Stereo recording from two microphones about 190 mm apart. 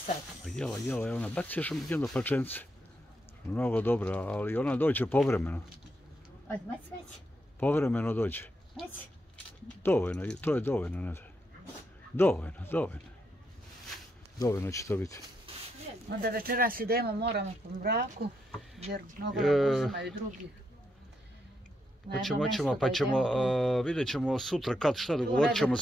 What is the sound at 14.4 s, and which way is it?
Speech, 15° left (ahead or behind).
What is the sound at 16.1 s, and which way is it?
Speech, 55° right (ahead or behind).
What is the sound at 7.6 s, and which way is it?
Speech, 10° left (ahead or behind).